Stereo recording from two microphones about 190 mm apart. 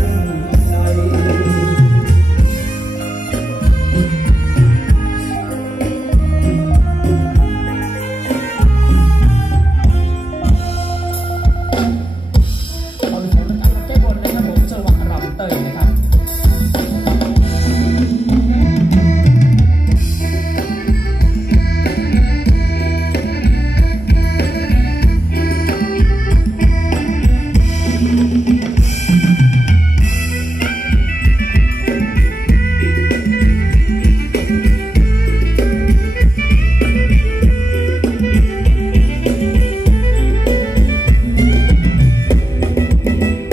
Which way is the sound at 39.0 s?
35° left (ahead or behind).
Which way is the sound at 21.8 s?
55° left (ahead or behind).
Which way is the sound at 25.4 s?
50° left (ahead or behind).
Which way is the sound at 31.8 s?
50° left (ahead or behind).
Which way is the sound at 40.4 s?
25° left (ahead or behind).